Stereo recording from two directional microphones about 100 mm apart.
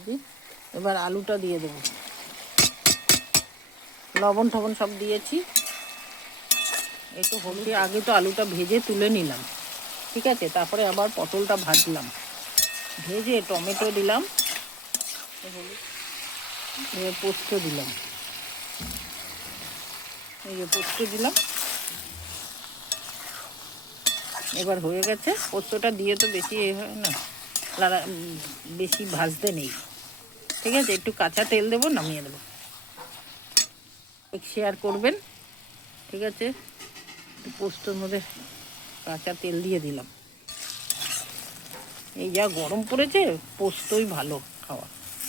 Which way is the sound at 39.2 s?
30° right (ahead or behind).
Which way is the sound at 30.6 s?
10° right (ahead or behind).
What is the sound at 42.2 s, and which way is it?
Speech, 20° right (ahead or behind).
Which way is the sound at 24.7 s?
25° right (ahead or behind).